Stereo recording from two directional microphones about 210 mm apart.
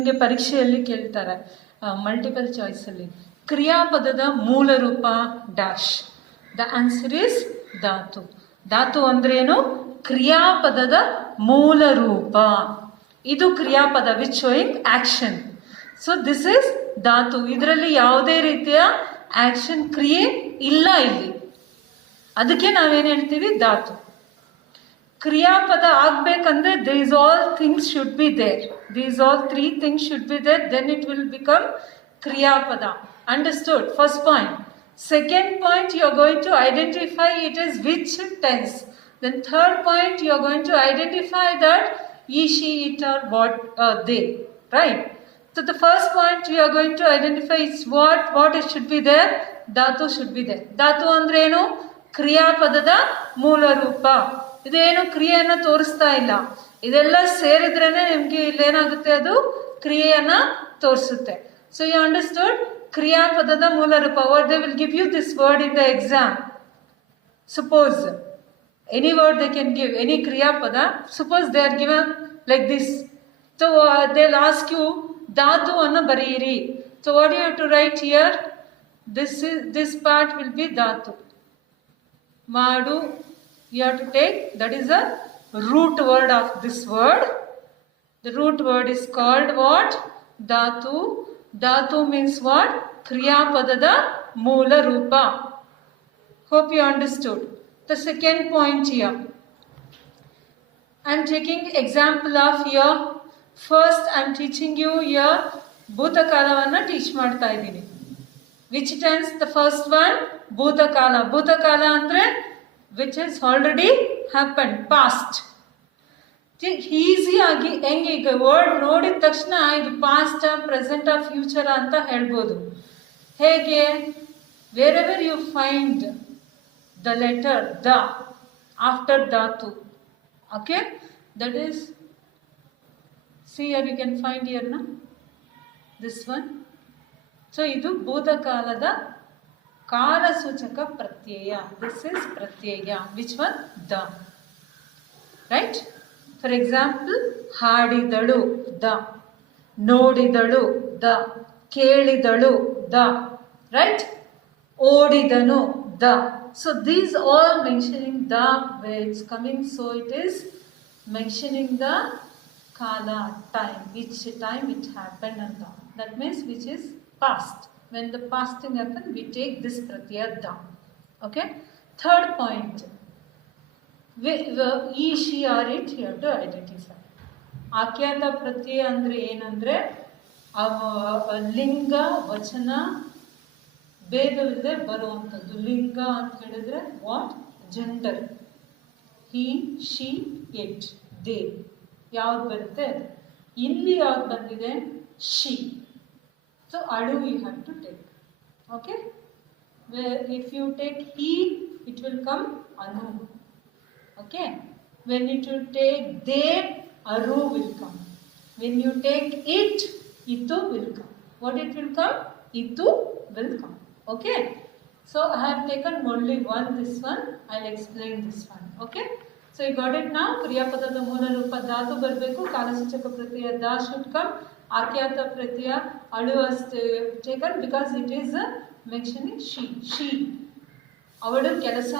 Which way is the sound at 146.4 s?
50° left (ahead or behind).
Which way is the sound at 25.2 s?
50° left (ahead or behind).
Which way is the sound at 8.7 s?
50° left (ahead or behind).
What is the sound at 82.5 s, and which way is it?
A woman's voice, 50° left (ahead or behind).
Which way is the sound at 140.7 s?
25° left (ahead or behind).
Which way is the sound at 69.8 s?
45° left (ahead or behind).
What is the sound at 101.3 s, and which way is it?
A woman's voice, 50° left (ahead or behind).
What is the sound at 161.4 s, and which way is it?
A woman's voice, 50° left (ahead or behind).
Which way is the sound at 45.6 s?
45° left (ahead or behind).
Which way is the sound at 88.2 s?
50° left (ahead or behind).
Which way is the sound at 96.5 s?
50° left (ahead or behind).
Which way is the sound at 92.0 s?
50° left (ahead or behind).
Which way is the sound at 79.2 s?
50° left (ahead or behind).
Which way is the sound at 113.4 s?
50° left (ahead or behind).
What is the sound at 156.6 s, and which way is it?
A woman's voice, 50° left (ahead or behind).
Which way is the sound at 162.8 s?
50° left (ahead or behind).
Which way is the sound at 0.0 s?
50° left (ahead or behind).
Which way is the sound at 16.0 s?
45° left (ahead or behind).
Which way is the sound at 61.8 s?
50° left (ahead or behind).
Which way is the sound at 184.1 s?
50° left (ahead or behind).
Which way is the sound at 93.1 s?
50° left (ahead or behind).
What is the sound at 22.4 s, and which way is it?
A woman's voice, 50° left (ahead or behind).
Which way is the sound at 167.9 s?
50° left (ahead or behind).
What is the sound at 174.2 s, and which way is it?
A woman's voice, 50° left (ahead or behind).